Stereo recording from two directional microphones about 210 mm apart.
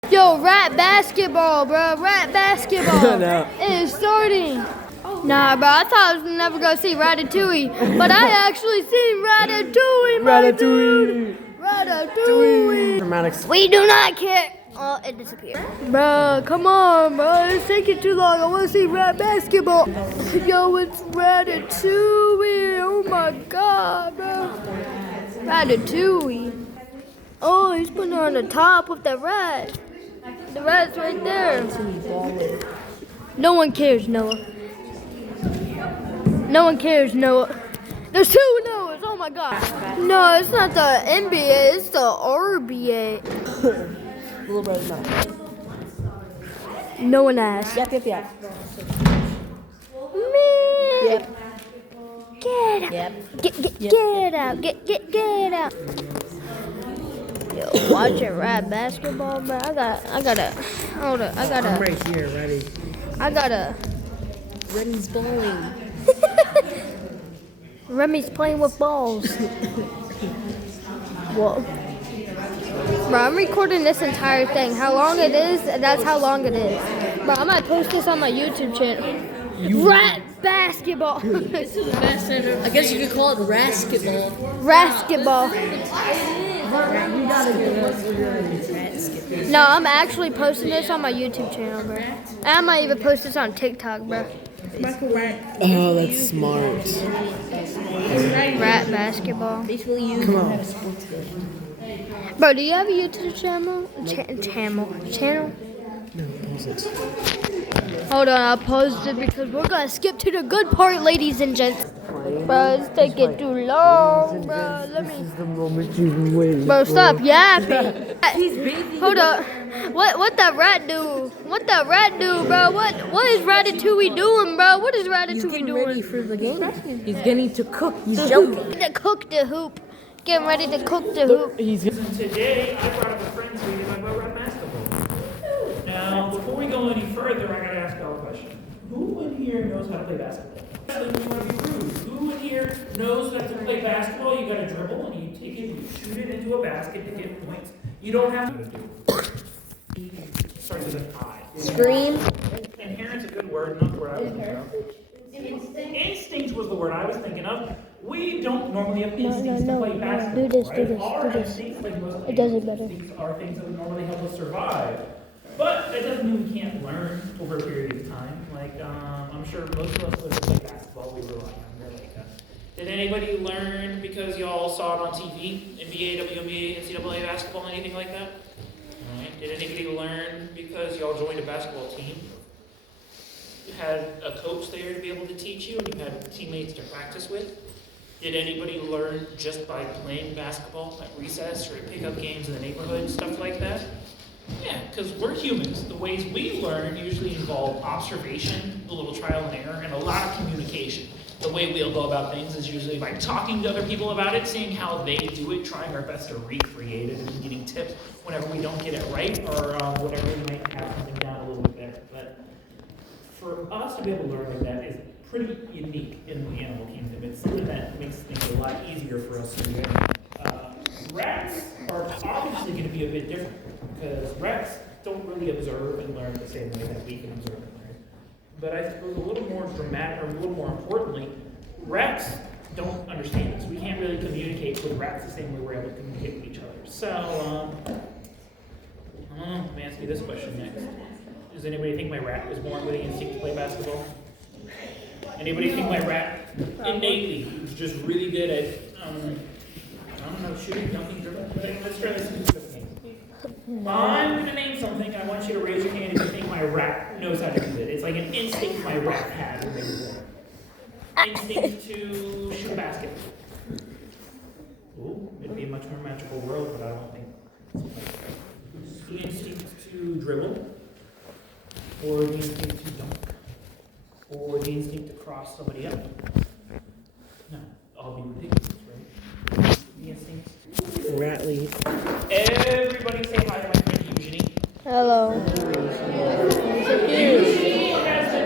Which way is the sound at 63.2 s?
10° right (ahead or behind).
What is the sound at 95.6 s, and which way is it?
A woman's voice, 40° right (ahead or behind).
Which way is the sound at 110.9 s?
Centre (ahead or behind).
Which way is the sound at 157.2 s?
10° right (ahead or behind).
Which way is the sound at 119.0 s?
5° left (ahead or behind).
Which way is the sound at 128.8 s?
Centre (ahead or behind).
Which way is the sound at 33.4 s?
Centre (ahead or behind).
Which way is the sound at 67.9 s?
5° right (ahead or behind).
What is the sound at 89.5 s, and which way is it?
A woman's voice, 5° right (ahead or behind).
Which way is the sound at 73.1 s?
5° right (ahead or behind).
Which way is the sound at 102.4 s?
20° right (ahead or behind).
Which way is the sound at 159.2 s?
30° right (ahead or behind).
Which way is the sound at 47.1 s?
10° left (ahead or behind).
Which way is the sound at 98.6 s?
5° right (ahead or behind).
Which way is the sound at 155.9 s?
10° right (ahead or behind).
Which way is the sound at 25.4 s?
5° left (ahead or behind).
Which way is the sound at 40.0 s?
10° left (ahead or behind).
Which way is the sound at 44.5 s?
20° right (ahead or behind).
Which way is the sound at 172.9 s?
5° right (ahead or behind).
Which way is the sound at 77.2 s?
20° right (ahead or behind).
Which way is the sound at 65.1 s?
40° left (ahead or behind).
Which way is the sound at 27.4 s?
5° left (ahead or behind).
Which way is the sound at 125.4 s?
15° right (ahead or behind).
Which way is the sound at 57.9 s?
5° left (ahead or behind).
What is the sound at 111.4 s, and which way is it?
A woman's voice, 5° left (ahead or behind).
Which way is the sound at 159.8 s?
10° right (ahead or behind).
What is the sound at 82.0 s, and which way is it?
Speech, 55° left (ahead or behind).